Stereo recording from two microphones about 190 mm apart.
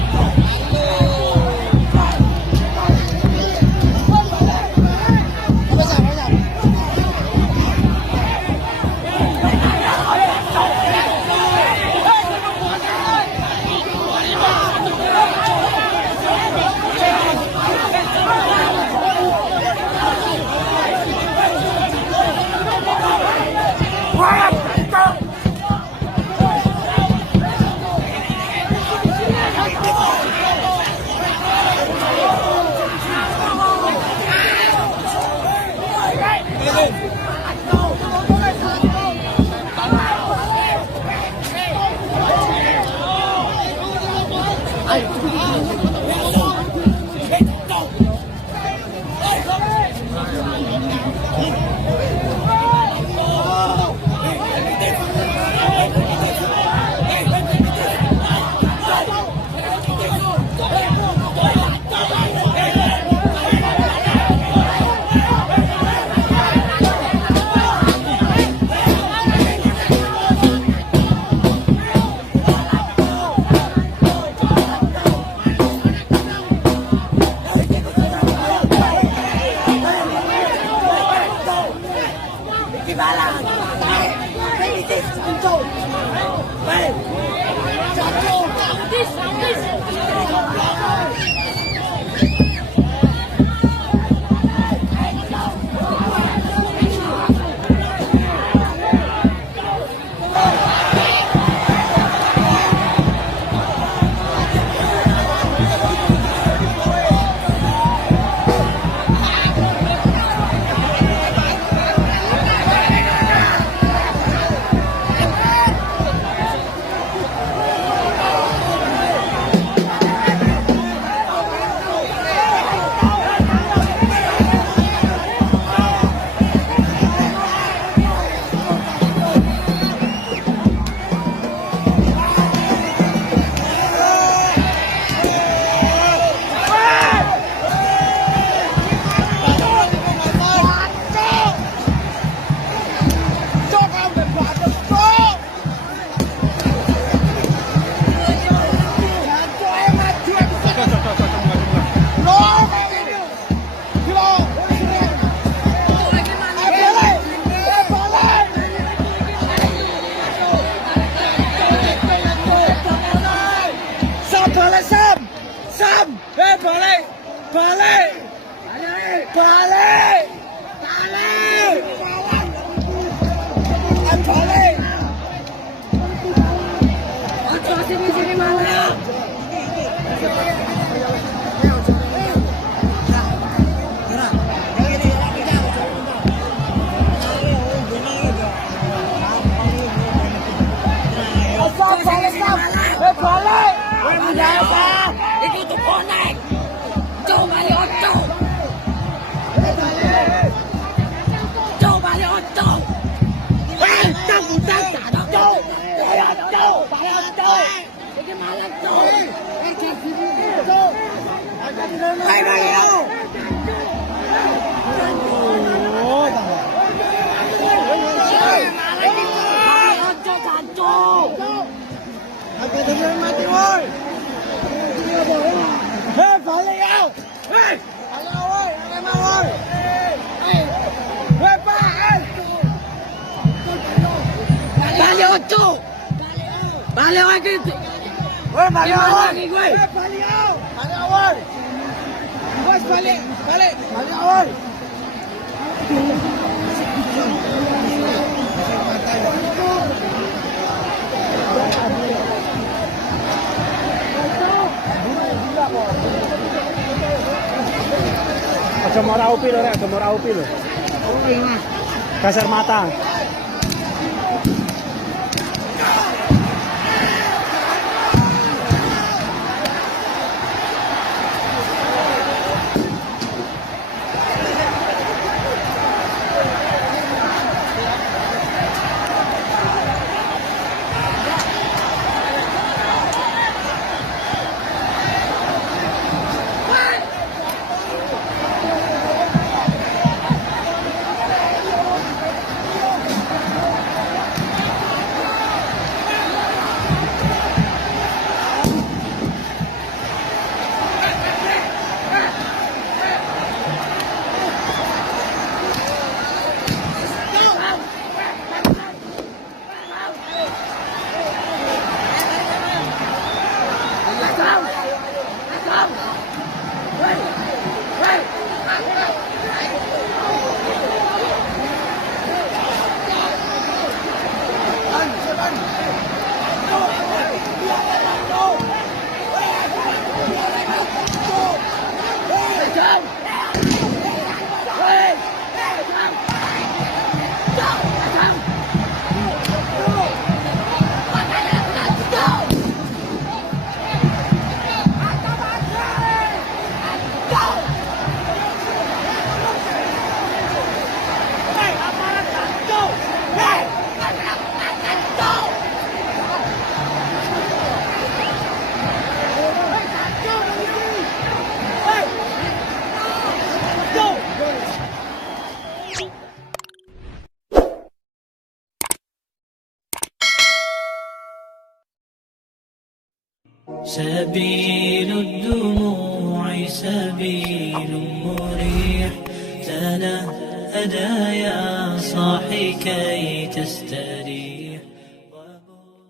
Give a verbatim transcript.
ไปไปแล้วโอ้ยโจ้จานโจ้มาตีตีมาตีโว้ยเฮ้ยสอนเลยเอาเฮ้ยอะไรเว้ยอะไรมาเว้ยเฮ้ยเฮ้ยป้าเฮ้ยบาเลโอโจ้บาเลโอกี่เฮ้ยบาเลโอกี่เว้ยบาเลโอบาเลโอเว้ยBos balik, balik, balik awal. Macam orang upil lah, macam orang upil. Kasar mata. سبيل الدموع سبيل مريح تنهدى يا صاحي كي تستريح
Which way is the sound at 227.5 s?
65° right (ahead or behind).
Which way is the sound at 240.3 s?
55° right (ahead or behind).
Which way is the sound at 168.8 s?
60° right (ahead or behind).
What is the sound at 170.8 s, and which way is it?
Cattle, 70° right (ahead or behind).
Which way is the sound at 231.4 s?
60° right (ahead or behind).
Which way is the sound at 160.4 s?
60° right (ahead or behind).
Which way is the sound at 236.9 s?
45° right (ahead or behind).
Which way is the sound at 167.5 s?
70° right (ahead or behind).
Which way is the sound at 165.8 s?
65° right (ahead or behind).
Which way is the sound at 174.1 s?
45° right (ahead or behind).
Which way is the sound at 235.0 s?
50° right (ahead or behind).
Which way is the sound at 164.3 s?
60° right (ahead or behind).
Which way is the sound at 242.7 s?
55° right (ahead or behind).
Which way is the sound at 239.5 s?
55° right (ahead or behind).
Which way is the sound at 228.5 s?
20° right (ahead or behind).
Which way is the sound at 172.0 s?
45° right (ahead or behind).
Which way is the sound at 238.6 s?
10° right (ahead or behind).